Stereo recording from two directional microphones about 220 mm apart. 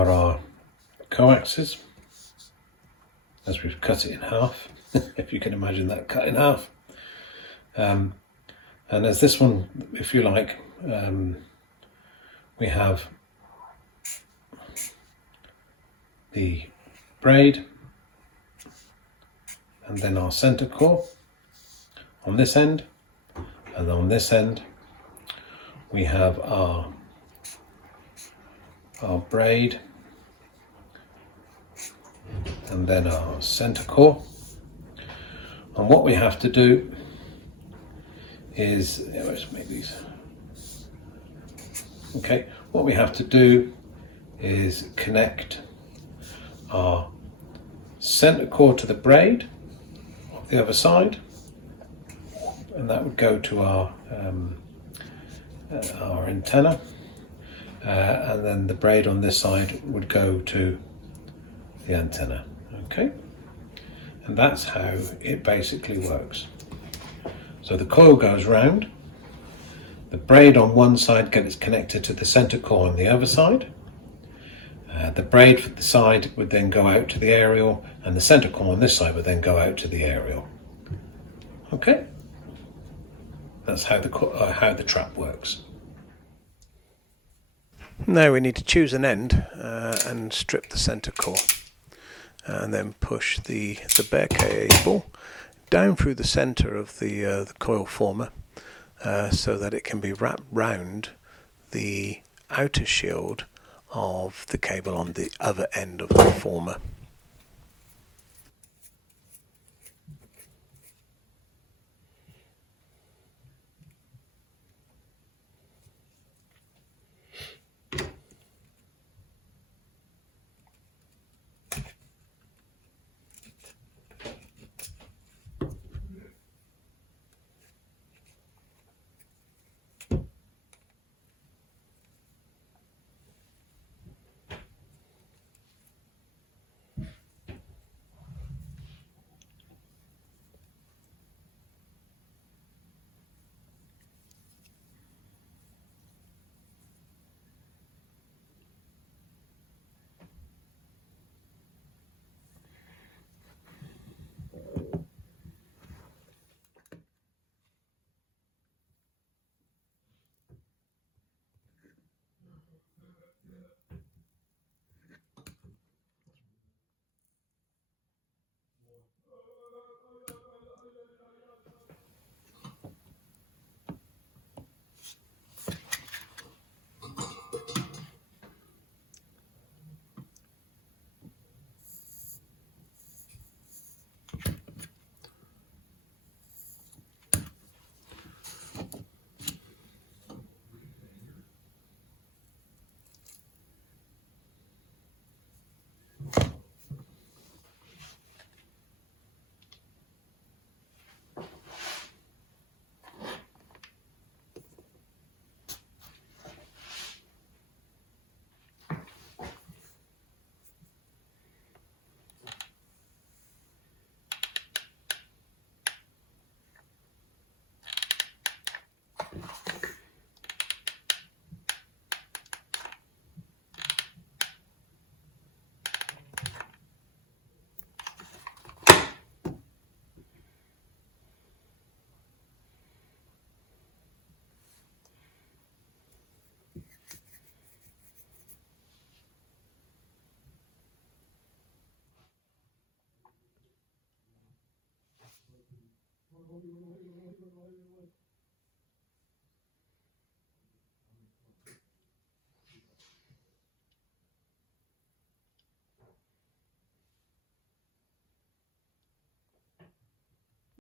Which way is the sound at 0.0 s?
25° left (ahead or behind).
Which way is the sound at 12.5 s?
25° left (ahead or behind).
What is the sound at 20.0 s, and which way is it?
Speech, 25° left (ahead or behind).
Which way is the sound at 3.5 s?
25° left (ahead or behind).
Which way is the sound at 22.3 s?
25° left (ahead or behind).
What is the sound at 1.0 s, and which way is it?
Speech, 25° left (ahead or behind).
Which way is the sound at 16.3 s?
25° left (ahead or behind).